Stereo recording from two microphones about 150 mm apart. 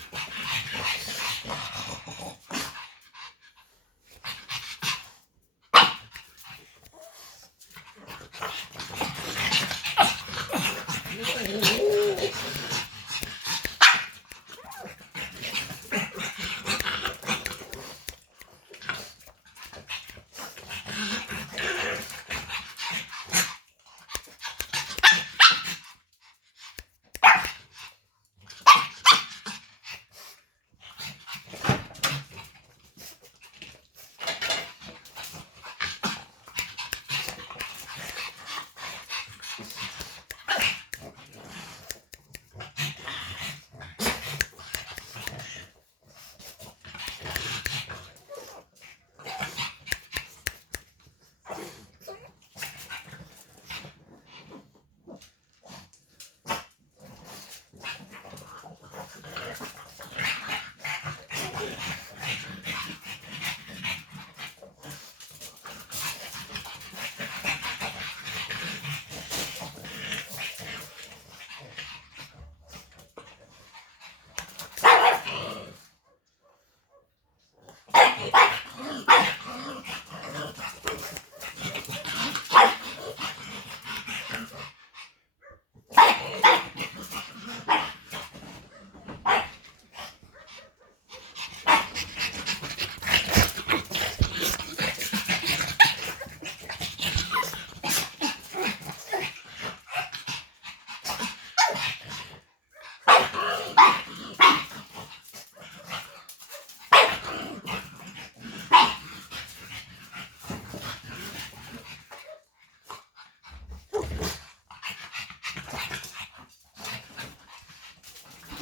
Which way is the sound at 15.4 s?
65° right (ahead or behind).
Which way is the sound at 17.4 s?
90° left.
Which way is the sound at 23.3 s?
15° right (ahead or behind).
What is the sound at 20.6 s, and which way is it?
Dog, 10° left (ahead or behind).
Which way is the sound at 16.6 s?
5° left (ahead or behind).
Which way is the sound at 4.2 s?
5° right (ahead or behind).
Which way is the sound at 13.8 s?
5° right (ahead or behind).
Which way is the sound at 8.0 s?
5° left (ahead or behind).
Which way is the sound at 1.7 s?
15° left (ahead or behind).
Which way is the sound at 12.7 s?
15° right (ahead or behind).